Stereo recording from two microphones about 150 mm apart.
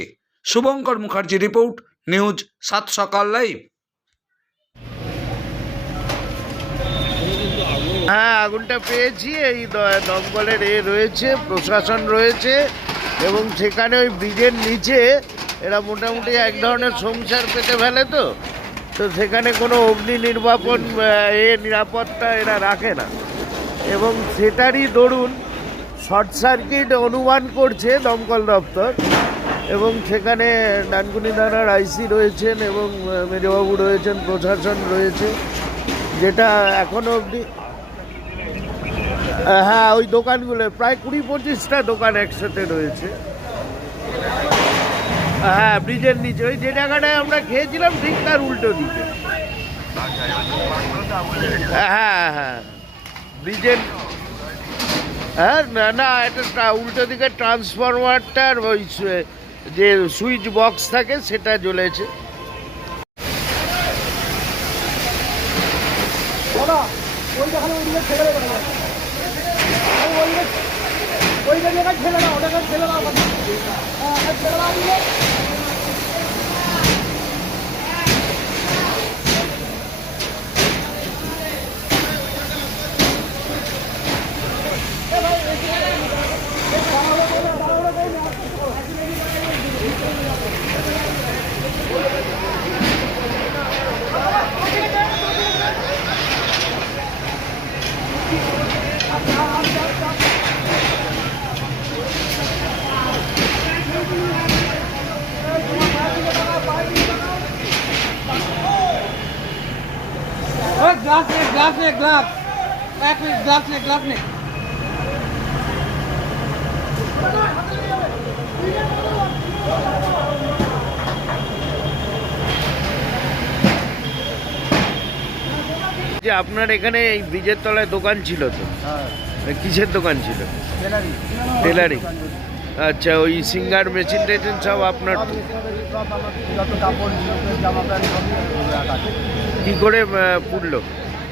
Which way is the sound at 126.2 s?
Centre (ahead or behind).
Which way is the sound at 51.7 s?
5° left (ahead or behind).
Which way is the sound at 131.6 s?
Centre (ahead or behind).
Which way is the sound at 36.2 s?
20° left (ahead or behind).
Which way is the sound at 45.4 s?
5° left (ahead or behind).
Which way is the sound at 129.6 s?
5° left (ahead or behind).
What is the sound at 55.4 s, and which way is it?
Speech, 10° left (ahead or behind).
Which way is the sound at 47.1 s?
10° left (ahead or behind).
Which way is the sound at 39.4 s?
25° left (ahead or behind).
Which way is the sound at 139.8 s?
5° left (ahead or behind).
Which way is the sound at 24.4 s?
15° left (ahead or behind).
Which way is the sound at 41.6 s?
10° left (ahead or behind).